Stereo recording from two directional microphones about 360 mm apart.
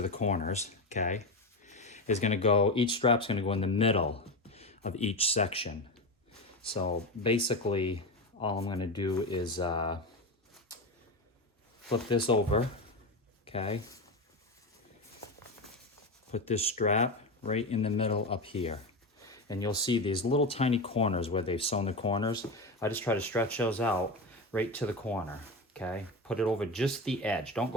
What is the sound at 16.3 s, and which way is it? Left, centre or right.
Speech, centre.